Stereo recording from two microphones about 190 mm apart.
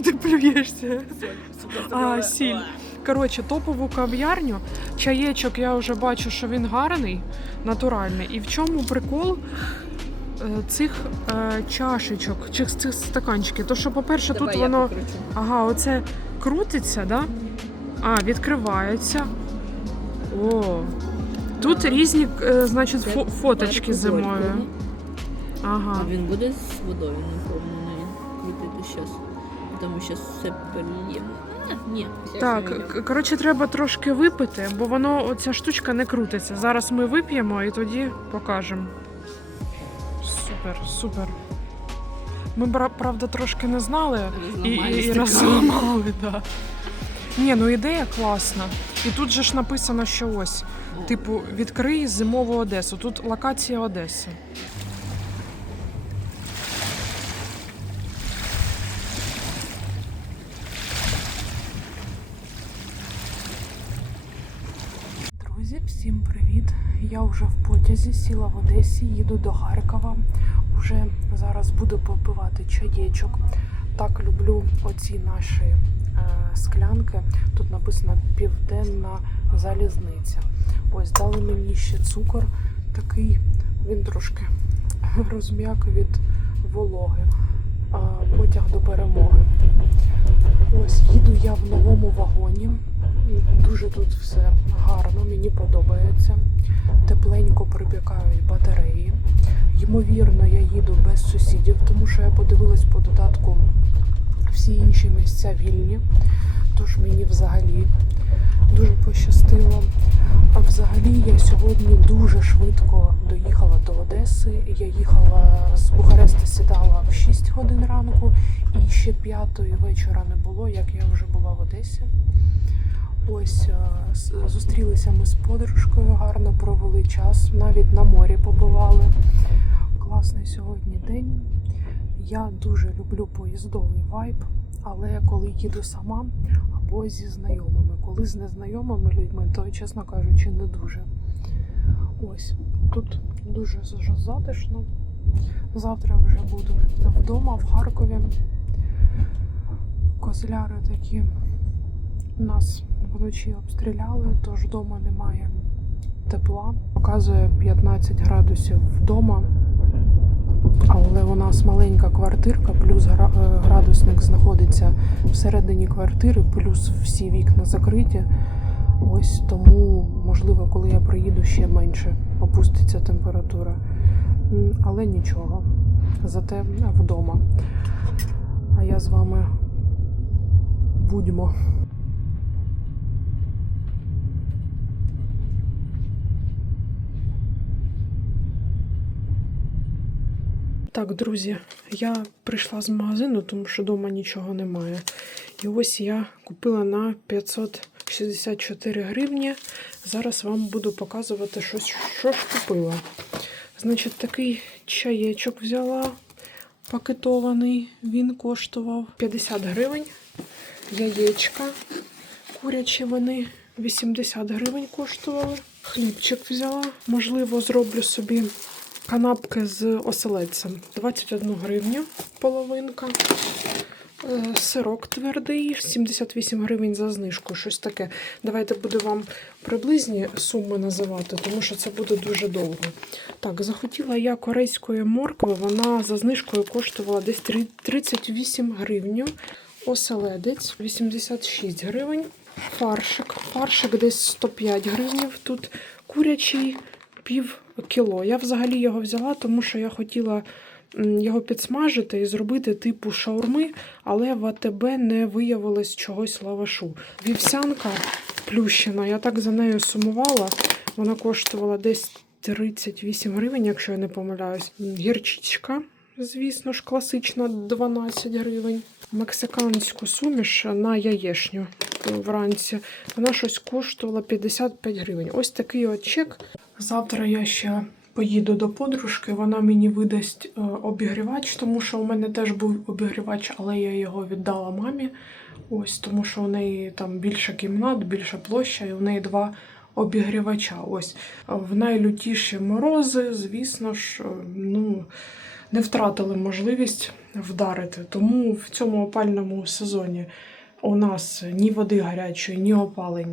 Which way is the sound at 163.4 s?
5° right (ahead or behind).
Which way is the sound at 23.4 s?
10° left (ahead or behind).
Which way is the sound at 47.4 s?
10° left (ahead or behind).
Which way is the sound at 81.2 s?
Centre (ahead or behind).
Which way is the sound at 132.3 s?
Centre (ahead or behind).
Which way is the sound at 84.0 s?
5° right (ahead or behind).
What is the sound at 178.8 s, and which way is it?
Speech, 5° right (ahead or behind).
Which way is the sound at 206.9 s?
30° left (ahead or behind).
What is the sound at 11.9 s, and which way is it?
Speech, 15° left (ahead or behind).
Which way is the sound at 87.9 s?
5° right (ahead or behind).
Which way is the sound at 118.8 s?
5° right (ahead or behind).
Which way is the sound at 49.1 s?
10° left (ahead or behind).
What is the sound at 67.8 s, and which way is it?
Speech, centre (ahead or behind).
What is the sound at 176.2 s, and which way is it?
Speech, 5° right (ahead or behind).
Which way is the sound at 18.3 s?
5° left (ahead or behind).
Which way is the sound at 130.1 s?
5° right (ahead or behind).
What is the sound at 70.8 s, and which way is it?
Speech, 5° right (ahead or behind).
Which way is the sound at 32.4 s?
10° left (ahead or behind).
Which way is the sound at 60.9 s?
10° left (ahead or behind).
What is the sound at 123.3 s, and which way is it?
Speech, 5° right (ahead or behind).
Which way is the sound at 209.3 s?
10° left (ahead or behind).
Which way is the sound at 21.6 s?
10° left (ahead or behind).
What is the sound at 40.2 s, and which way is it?
Music, 10° left (ahead or behind).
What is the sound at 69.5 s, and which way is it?
Speech, 5° right (ahead or behind).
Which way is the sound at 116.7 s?
5° right (ahead or behind).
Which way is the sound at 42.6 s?
10° left (ahead or behind).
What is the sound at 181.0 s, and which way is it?
Speech, 5° right (ahead or behind).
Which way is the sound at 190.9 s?
10° left (ahead or behind).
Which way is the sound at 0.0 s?
5° left (ahead or behind).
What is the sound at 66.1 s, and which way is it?
Whispering, 5° right (ahead or behind).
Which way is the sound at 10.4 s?
5° left (ahead or behind).